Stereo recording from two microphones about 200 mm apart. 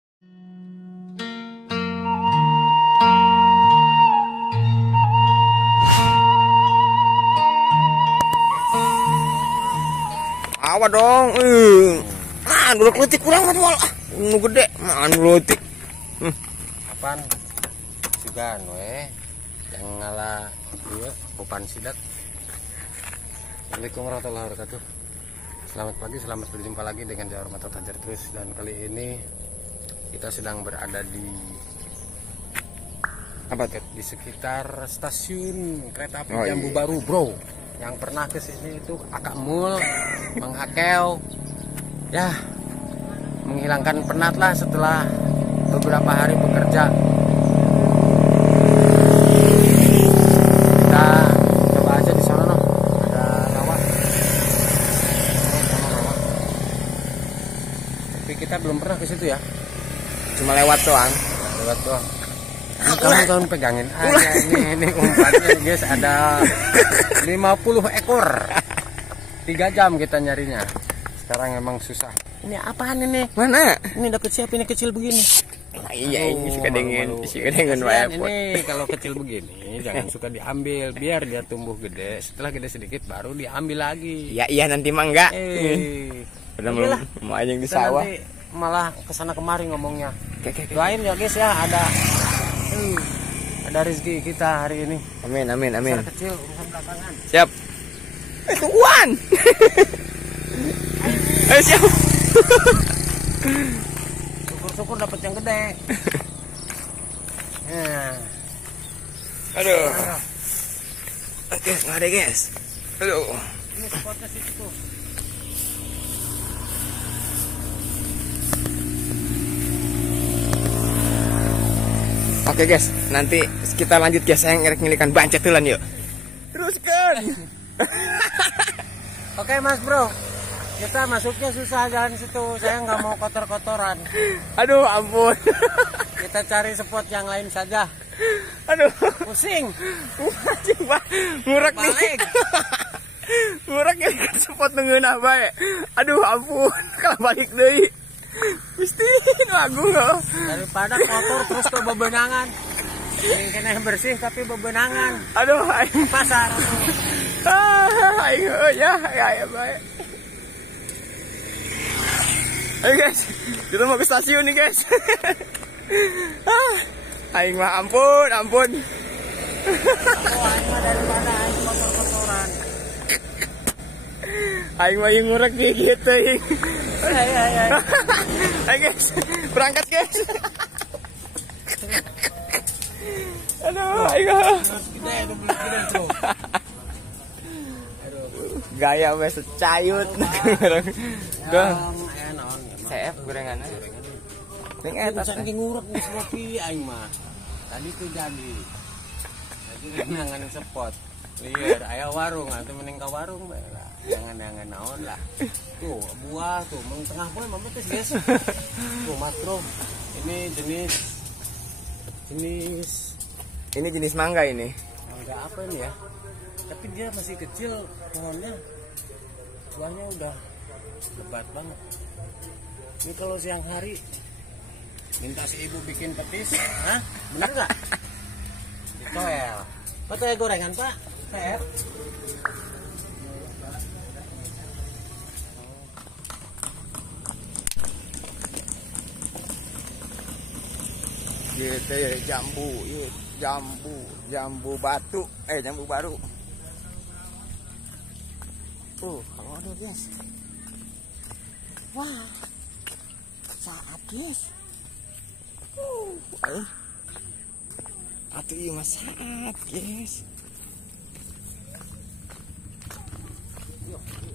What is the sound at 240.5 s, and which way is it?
Vehicle, 35° right (ahead or behind).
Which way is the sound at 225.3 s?
50° left (ahead or behind).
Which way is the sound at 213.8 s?
15° right (ahead or behind).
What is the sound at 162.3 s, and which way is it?
Vehicle, 50° left (ahead or behind).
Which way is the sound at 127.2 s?
20° right (ahead or behind).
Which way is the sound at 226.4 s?
10° left (ahead or behind).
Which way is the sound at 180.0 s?
20° right (ahead or behind).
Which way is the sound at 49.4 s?
Centre (ahead or behind).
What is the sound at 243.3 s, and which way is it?
Speech, 15° left (ahead or behind).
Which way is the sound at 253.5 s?
20° left (ahead or behind).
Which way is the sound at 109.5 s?
Centre (ahead or behind).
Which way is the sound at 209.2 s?
15° right (ahead or behind).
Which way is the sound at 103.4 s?
Centre (ahead or behind).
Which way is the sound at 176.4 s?
60° right (ahead or behind).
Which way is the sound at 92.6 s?
20° left (ahead or behind).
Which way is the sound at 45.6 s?
Centre (ahead or behind).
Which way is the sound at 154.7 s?
5° right (ahead or behind).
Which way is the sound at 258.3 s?
30° left (ahead or behind).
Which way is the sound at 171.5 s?
35° left (ahead or behind).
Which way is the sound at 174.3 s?
15° right (ahead or behind).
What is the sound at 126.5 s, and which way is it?
Vehicle, 20° right (ahead or behind).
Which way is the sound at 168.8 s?
60° right (ahead or behind).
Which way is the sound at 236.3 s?
5° right (ahead or behind).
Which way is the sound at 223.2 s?
45° left (ahead or behind).